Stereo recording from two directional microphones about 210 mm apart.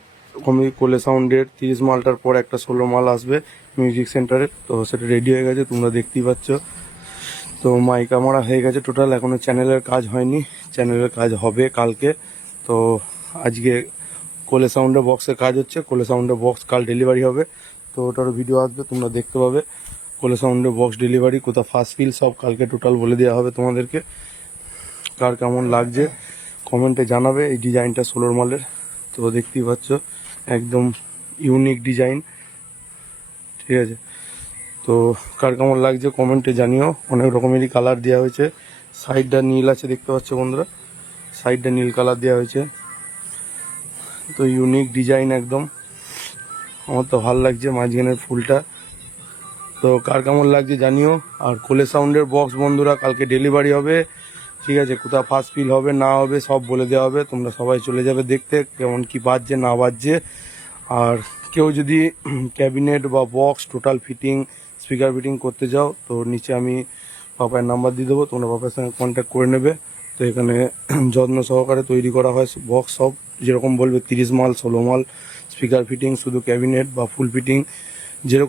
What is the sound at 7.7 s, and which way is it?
Speech, 5° left (ahead or behind).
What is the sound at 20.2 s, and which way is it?
Speech, 10° left (ahead or behind).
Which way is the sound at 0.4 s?
5° left (ahead or behind).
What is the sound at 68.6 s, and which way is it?
Speech, 15° left (ahead or behind).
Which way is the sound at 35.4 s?
5° left (ahead or behind).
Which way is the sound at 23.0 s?
5° left (ahead or behind).